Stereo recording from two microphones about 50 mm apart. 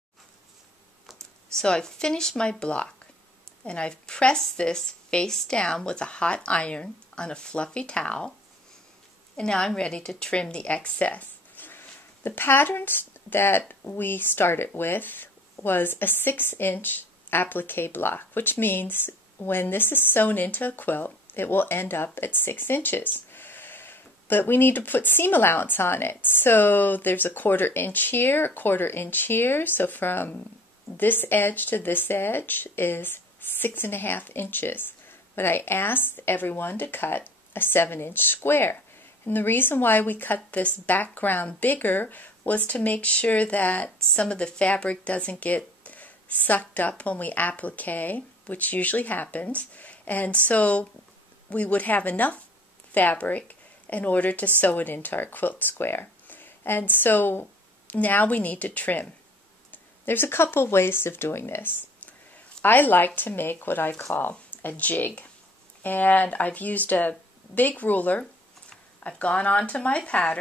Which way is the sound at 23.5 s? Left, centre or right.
Left.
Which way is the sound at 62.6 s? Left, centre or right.
Left.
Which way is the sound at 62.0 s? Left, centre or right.
Left.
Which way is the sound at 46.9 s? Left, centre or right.
Left.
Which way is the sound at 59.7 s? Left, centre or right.
Left.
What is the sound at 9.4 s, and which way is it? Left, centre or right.
A woman's voice, centre.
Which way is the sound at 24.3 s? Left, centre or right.
Left.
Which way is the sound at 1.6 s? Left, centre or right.
Centre.